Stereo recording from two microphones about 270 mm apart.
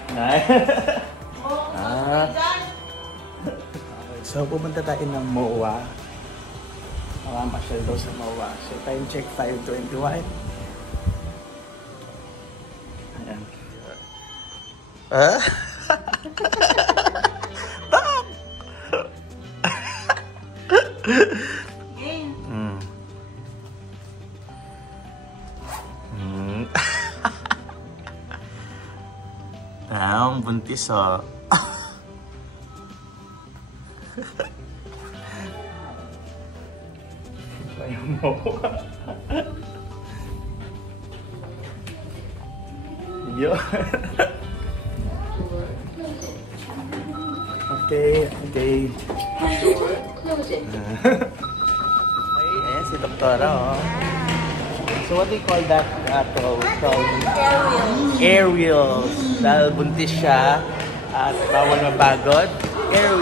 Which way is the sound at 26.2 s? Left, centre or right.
Centre.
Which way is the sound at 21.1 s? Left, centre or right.
Centre.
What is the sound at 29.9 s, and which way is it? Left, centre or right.
Music, centre.